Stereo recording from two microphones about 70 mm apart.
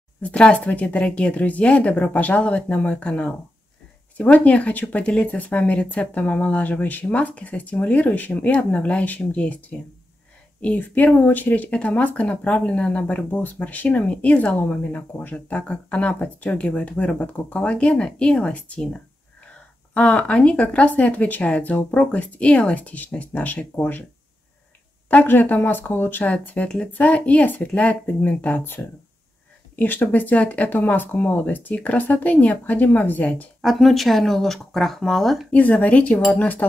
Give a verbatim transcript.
Здравствуйте, дорогие друзья, и добро пожаловать на мой канал. Сегодня я хочу поделиться с вами рецептом омолаживающей маски со стимулирующим и обновляющим действием. И в первую очередь эта маска направлена на борьбу с морщинами и заломами на коже, так как она подстегивает выработку коллагена и эластина. А они как раз и отвечают за упругость и эластичность нашей кожи. Также эта маска улучшает цвет лица и осветляет пигментацию. И чтобы сделать эту маску молодости и красоты, необходимо взять одну чайную ложку крахмала и заварить его одной столовой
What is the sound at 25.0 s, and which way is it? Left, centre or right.
Speech, left.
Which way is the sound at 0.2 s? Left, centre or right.
Centre.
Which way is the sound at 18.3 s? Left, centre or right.
Centre.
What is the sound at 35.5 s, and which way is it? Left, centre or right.
Speech, centre.